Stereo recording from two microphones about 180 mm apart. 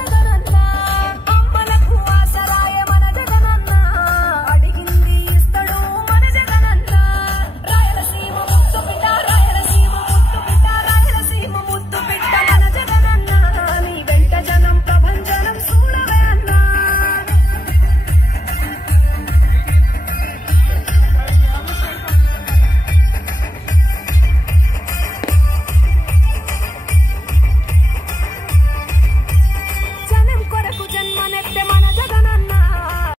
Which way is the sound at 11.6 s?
35° left (ahead or behind).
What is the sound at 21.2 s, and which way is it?
Music, 90° left.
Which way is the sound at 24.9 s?
20° left (ahead or behind).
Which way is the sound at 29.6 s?
20° left (ahead or behind).